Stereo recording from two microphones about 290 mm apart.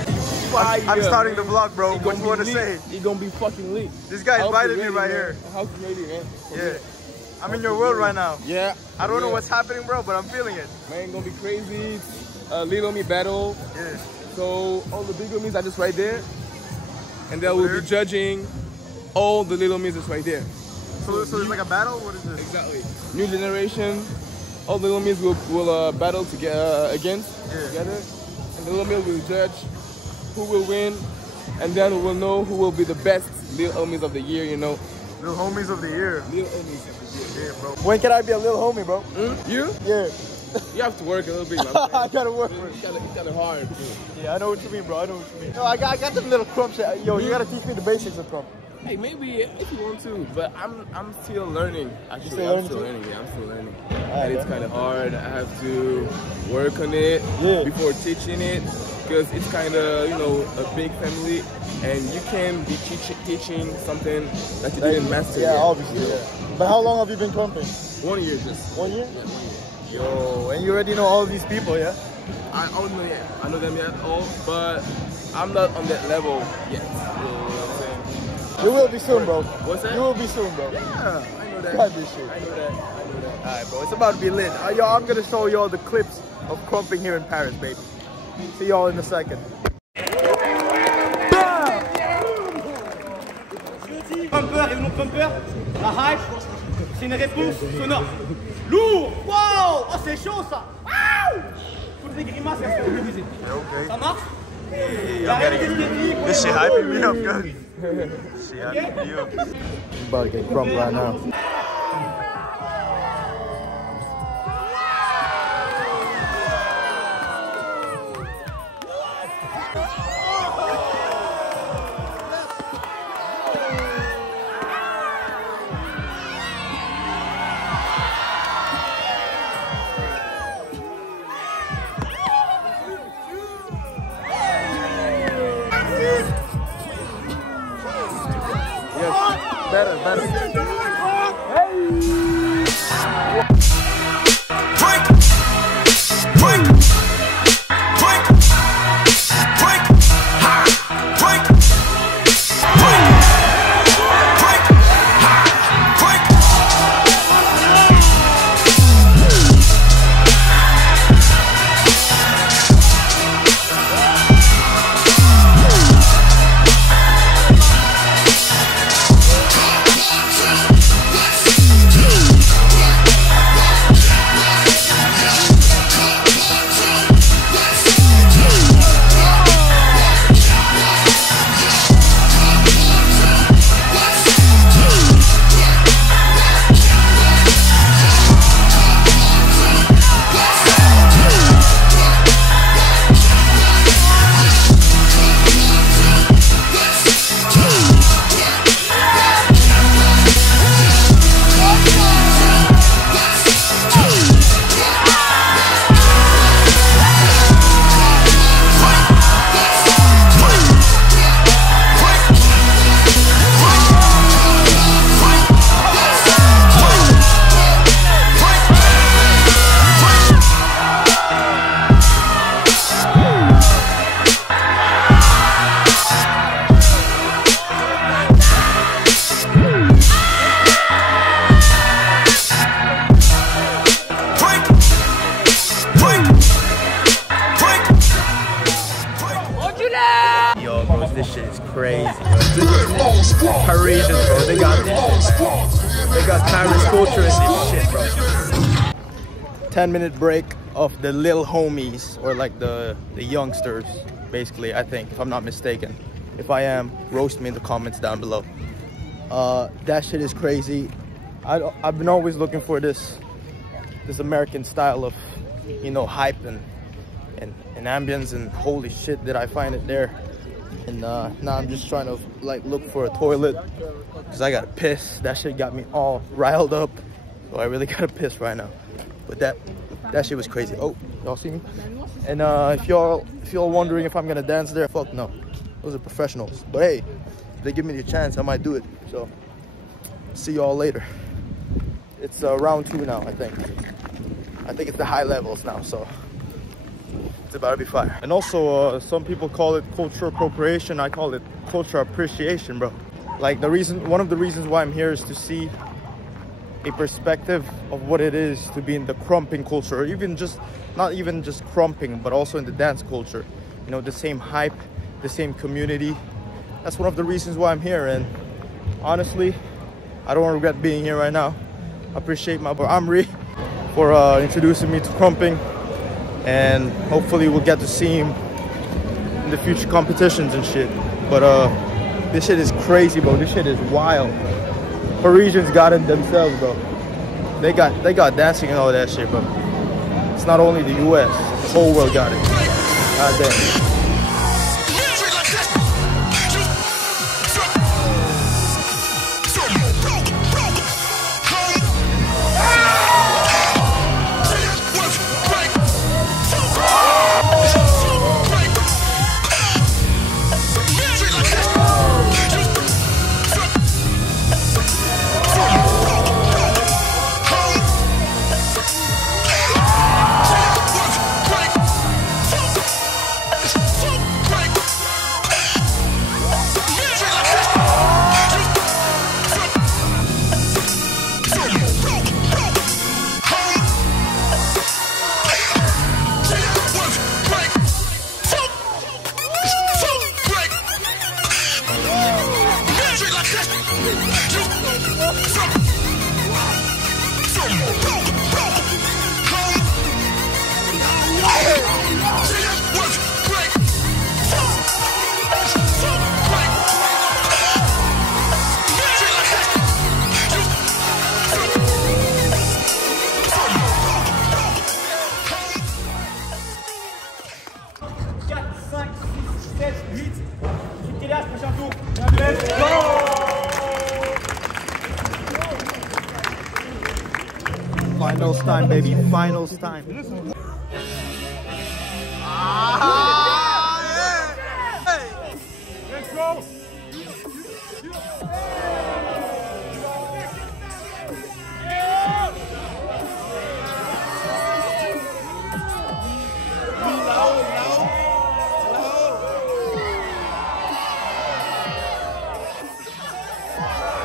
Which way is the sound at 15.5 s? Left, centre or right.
Centre.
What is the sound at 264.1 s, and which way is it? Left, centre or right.
Speech, centre.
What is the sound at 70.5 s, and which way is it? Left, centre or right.
Speech, centre.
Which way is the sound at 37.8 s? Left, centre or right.
Centre.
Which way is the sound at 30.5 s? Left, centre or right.
Right.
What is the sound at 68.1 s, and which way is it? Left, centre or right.
Speech, centre.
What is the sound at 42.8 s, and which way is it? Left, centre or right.
Speech, centre.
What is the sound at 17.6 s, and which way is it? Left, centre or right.
Speech, centre.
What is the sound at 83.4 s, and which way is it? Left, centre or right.
Speech, centre.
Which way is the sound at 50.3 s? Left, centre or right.
Centre.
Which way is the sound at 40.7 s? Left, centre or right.
Centre.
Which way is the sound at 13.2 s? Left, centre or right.
Centre.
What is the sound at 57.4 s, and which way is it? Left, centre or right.
Speech, right.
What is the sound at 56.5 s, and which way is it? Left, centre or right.
Speech, centre.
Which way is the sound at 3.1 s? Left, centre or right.
Right.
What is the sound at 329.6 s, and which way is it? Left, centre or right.
Speech, centre.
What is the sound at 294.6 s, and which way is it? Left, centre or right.
Speech, centre.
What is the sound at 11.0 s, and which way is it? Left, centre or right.
Speech, right.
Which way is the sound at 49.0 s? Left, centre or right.
Centre.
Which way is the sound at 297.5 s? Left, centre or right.
Centre.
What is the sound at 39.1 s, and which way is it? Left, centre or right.
Speech, centre.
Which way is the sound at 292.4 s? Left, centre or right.
Centre.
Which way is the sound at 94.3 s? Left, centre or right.
Centre.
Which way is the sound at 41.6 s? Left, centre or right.
Right.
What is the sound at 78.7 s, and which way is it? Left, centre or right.
Speech, centre.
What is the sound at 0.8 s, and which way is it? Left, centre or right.
Speech, centre.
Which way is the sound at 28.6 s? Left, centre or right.
Right.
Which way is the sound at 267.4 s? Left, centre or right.
Centre.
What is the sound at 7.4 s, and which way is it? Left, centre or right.
Speech, centre.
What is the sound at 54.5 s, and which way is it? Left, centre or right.
Speech, centre.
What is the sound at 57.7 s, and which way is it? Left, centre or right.
Speech, centre.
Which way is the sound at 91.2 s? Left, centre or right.
Centre.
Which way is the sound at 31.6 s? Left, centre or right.
Centre.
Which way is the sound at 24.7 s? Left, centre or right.
Centre.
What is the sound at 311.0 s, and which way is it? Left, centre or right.
Speech, centre.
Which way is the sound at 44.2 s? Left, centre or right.
Centre.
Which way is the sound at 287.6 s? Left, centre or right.
Centre.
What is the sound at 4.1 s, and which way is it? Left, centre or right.
Speech, centre.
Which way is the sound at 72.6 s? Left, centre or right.
Centre.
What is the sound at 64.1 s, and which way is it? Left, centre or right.
Speech, centre.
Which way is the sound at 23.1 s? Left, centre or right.
Centre.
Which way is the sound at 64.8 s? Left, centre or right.
Centre.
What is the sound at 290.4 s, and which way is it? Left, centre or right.
Speech, centre.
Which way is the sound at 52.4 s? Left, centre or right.
Right.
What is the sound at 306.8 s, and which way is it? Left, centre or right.
Speech, centre.